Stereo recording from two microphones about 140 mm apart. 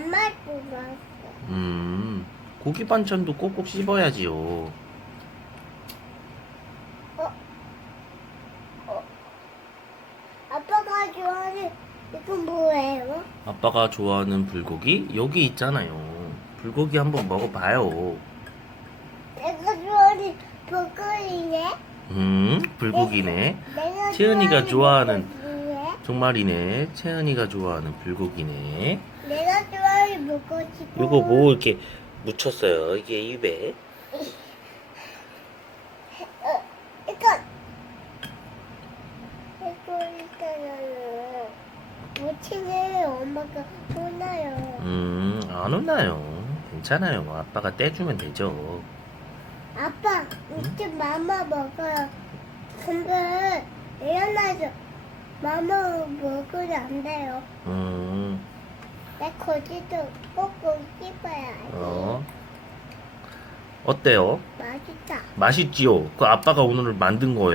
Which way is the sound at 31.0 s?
55° right (ahead or behind).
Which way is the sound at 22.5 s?
30° right (ahead or behind).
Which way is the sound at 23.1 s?
25° right (ahead or behind).